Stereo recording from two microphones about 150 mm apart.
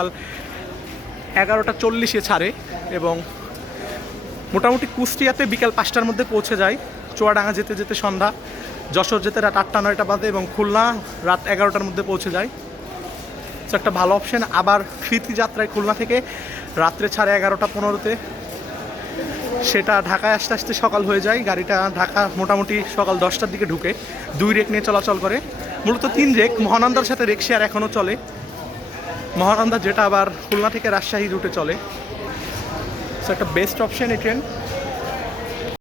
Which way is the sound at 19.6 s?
20° right (ahead or behind).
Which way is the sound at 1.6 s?
5° right (ahead or behind).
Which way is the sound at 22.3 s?
5° right (ahead or behind).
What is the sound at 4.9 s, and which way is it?
A man's voice, 20° right (ahead or behind).